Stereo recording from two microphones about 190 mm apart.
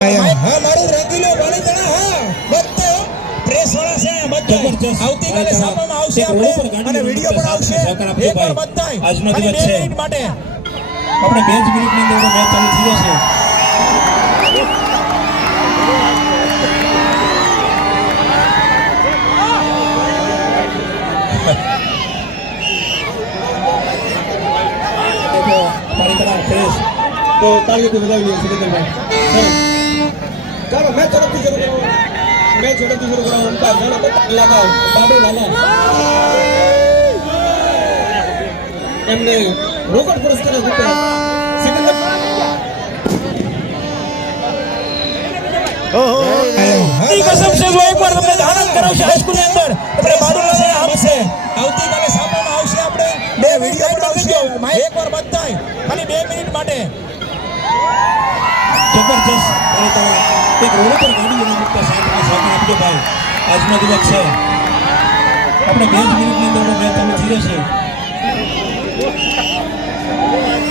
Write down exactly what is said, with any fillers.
હા મારું રંગીલો વાલીદણા હા બધો પ્રેસ વાળા છે બધા આવતીકાલે છાપામાં આવશે આપણે અને વિડિયો પણ આવશે એકવાર બધાય આજનો દિવસ છે માટે આપણે બે જ મિનિટની અંદર મેચ ચાલુ થઈ જશે વાલીદણા પ્રેસ તો તાળીઓથી વધાવી લઈએ સિકંદરભાઈ ચાલો મેચ ઝડપથી શરૂ કરો મેચ ઝડપથી શરૂ કરો અંપાયર ચાલો લગાવ બાબુ લાલા એમને રોકડ પુરસ્કાર રૂપે સિકંદર ઓહો ઈ કસમ છે જો એકવાર તમને આનંદ કરાવશે હાઈસ્કૂલની અંદર આપણે બાદુલા છે આવશે આવતીકાલે છાપામાં આવશે આપણે બે વિડિયો પણ આવશે એકવાર બધાય ખાલી બે મિનિટ માટે જબરજસ્ત એક રોડ પર ગાડી બની મુકતા સાહેબના સાથ આપજો ભાઈ આજનો દિવસ છે આપણે બે જ મિનિટની અંદર મેચ ચાલુ થઈ જશે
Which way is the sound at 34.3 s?
60° right (ahead or behind).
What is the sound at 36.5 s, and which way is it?
Music, 65° right (ahead or behind).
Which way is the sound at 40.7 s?
5° left (ahead or behind).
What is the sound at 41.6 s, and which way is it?
Music, 10° right (ahead or behind).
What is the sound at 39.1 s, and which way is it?
Speech, 55° right (ahead or behind).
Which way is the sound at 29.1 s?
60° left (ahead or behind).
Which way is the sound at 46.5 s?
65° left (ahead or behind).